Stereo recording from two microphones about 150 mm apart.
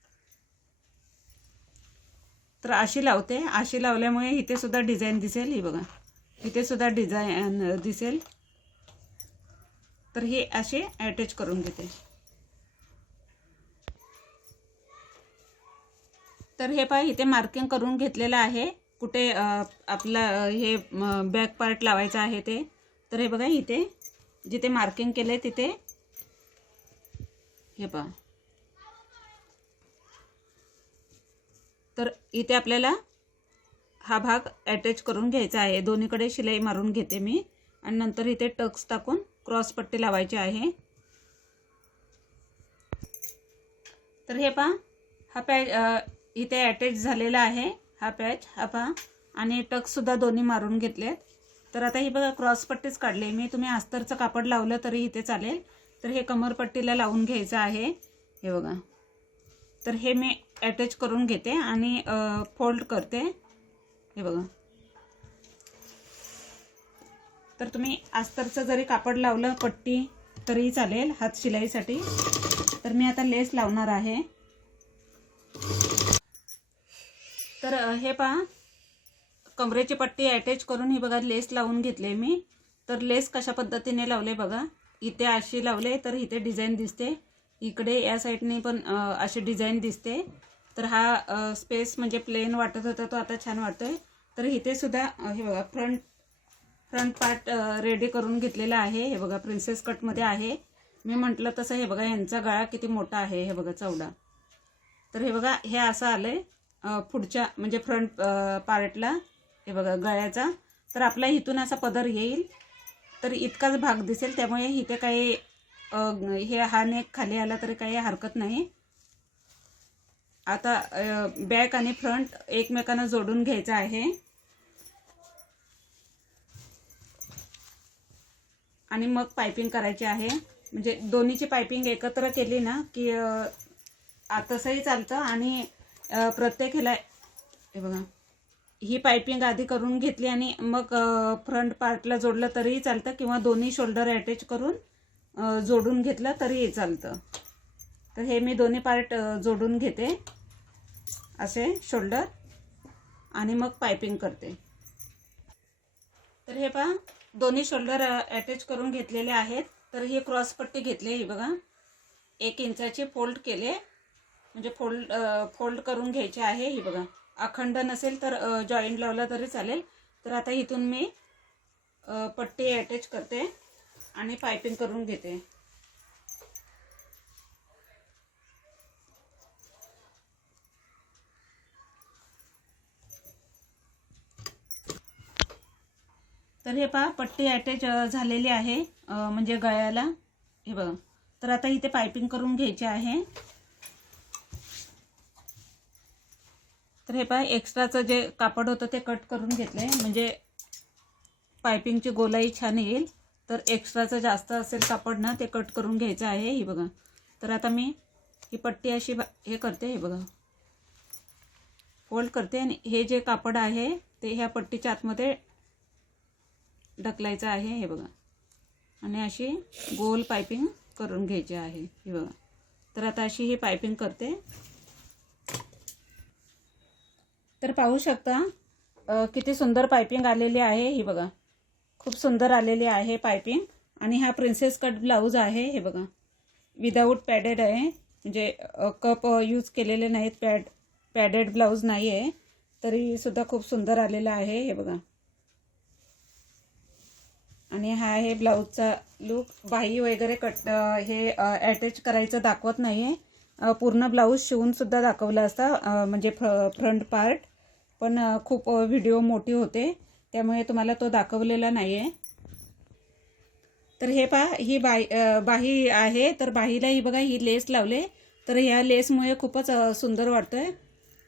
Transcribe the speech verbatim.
तर अशी लावते. अशी लावल्यामुळे इथे सुद्धा डिझाईन दिसेल. ही बघा, इथे सुद्धा डिझाईन दिसेल. तर हे असे अटॅच करून घेते. तर हे पहा, इथे मार्किंग करून घेतलेलं आहे कुठे आपला हे बॅक पार्ट लावायचा आहे ते. तर हे बघा, इथे जिथे मार्किंग केले तिथे हे पहा. तर इथे आपल्याला हा भाग अटॅच करून घ्यायचा आहे. दोन्हीकडे शिलाई मारून घेते मी आणि नंतर इथे टक्स टाकून क्रॉस पट्टी लावायची आहे. तर हे पहा, हा पॅच इथे अटॅच झालेला आहे. हा पॅच हा पहा आणि टक्स सुद्धा दोन्ही मारून घेतलेत. तर आता ही बघा, क्रॉस पट्टीच काढली मी. तुम्ही अस्तरचं कापड लावलं तरी इथे चालेल. तर हे कमरपट्टीला लावून घ्यायचं आहे. हे बघा, तर हे मी अटॅच करून घेते आणि फोल्ड करते. हे बघा, तर तुम्ही अस्तरचं जरी कापड लावलं पट्टी तरी चालेल हात शिलाईसाठी. तर मी आता लेस लावणार आहे. तर हे पहा, कमरेची पट्टी अटॅच करून ही बघा लेस लावून घेतले मी. तर लेस कशा पद्धतीने लावले बघा, इथे अशी लावले तर इथे डिझाईन दिसते. इकडे या साईडने पण अशी डिझाईन दिसते. तर हा स्पेस म्हणजे प्लेन वाटत होता तो आता छान वाटतोय. तर इथे सुद्धा हे बघा फ्रंट फ्रंट पार्ट रेडी करून घेतलेला आहे. हे बघा, प्रिन्सेस कटमध्ये आहे. मी म्हटलं तसं हे बघा, यांचा गळा किती मोठा आहे. हे बघा, चौडा. तर हे बघा, हे असं आलंय पुढच्या म्हणजे फ्रंट पार्टला. हे बघा गळ्याचा. तर आपला इथून असा पदर येईल तर इतकाच भाग दिसेल. त्यामुळे इथे काही हे हा नेक खाली आला तरी काही हरकत नाही. आता बॅक आणि फ्रंट एकमेकांना जोडून घ्यायचं आहे आणि मग पायपिंग करायची आहे. म्हणजे दोन्हीची पायपिंग एकत्र केली ना की तसंही चालतं आणि प्रत्येक ह्याला हे बघा, ही पायपिंग आधी करून घेतली आणि मग फ्रंट पार्टला जोडलं तरीही चालतं किंवा दोन्ही शोल्डर अटॅच करून जोडून घेतलं तरीही चालतं. तर हे मी दोन्ही पार्ट जोडून घेते असे शोल्डर आणि मग पायपिंग करते. तर हे पहा, दोन्ही शोल्डर अटॅच करून घेतलेले आहेत. तर ही क्रॉस पट्टी घेतली. ही बघा, एक इंचाची फोल्ड केले म्हणजे फोल्ड फोल्ड करून घ्यायचे आहे. ही बघा, अखंड नसेल तर जॉईंट लावला तरी चालेल. तर आता इथून मी पट्टी अटॅच करते आणि पायपिंग करून घेते. तर हे पहा, पट्टी अटॅच झालेली आहे म्हणजे गळ्याला. हे बघा, तर आता इथे पायपिंग करून घ्यायची आहे. तर हे पहा, एक्स्ट्राचं जे कापड होतं ते कट करून घेतलंय म्हणजे पायपिंगची गोलाई छान येईल. तर एक्स्ट्राचं जास्त असेल कापड ना ते कट करून घ्यायचं आहे. ही बघा, तर आता मी ही पट्टी अशी हे करते. हे बघा, फोल्ड करते आणि हे जे कापड आहे ते ह्या पट्टीच्या आतमध्ये ढकलायचं आहे. हे बघा, आणि अशी गोल पायपिंग करून घ्यायची आहे. हे बघा, तर आता अशी ही पायपिंग करते. तर पाहू शकता किती सुंदर पायपिंग आलेली आहे. ही बघा, खूप सुंदर आलेली आहे पायपिंग. आणि हा प्रिन्सेस कट ब्लाऊज आहे. हे बघा, विदाऊट पॅडेड आहे म्हणजे कप यूज केलेले नाहीत. पॅड पॅडेड ब्लाऊज नाही आहे तरी सुद्धा खूप सुंदर आलेला आहे. हे बघा, आणि हा आहे ब्लाऊजचा लुक. बाही वगैरे कट हे अटॅच करायचं दाखवत नाही आहे. पूर्ण ब्लाऊज शिवूनसुद्धा दाखवलं असतं म्हणजे फ्र फ्रंट पार्ट. पण खूप व्हिडिओ मोठी होते त्यामुळे तुम्हाला तो दाखवलेला नाही आहे. तर हे पहा, ही बाही बाही आहे. तर बाहीला ही बघा, ही लेस लावले. तर ह्या लेसमुळे खूपच सुंदर वाटतं आहे.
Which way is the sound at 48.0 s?
25° right (ahead or behind).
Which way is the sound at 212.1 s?
25° right (ahead or behind).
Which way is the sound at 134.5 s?
20° right (ahead or behind).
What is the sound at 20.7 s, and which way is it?
A woman's voice, 20° right (ahead or behind).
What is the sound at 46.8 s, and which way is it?
A woman's voice, 5° right (ahead or behind).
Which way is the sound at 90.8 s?
25° right (ahead or behind).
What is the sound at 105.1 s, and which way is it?
A woman's voice, 20° right (ahead or behind).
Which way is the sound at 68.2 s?
5° right (ahead or behind).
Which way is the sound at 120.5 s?
20° right (ahead or behind).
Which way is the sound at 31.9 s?
20° right (ahead or behind).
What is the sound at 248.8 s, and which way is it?
Speech, 45° left (ahead or behind).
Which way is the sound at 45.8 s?
20° right (ahead or behind).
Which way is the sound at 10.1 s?
5° right (ahead or behind).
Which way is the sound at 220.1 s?
25° right (ahead or behind).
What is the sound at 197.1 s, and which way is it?
Speech, 20° right (ahead or behind).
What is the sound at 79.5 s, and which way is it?
A woman's voice, 20° right (ahead or behind).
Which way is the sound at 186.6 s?
20° right (ahead or behind).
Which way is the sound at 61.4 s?
10° right (ahead or behind).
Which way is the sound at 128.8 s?
10° right (ahead or behind).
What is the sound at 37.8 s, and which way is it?
A woman's voice, 30° right (ahead or behind).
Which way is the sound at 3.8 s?
10° right (ahead or behind).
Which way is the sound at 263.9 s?
55° left (ahead or behind).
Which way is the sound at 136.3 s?
20° right (ahead or behind).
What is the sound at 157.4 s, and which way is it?
A woman's voice, 25° right (ahead or behind).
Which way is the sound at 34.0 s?
20° right (ahead or behind).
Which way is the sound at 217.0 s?
30° right (ahead or behind).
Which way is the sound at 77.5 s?
20° right (ahead or behind).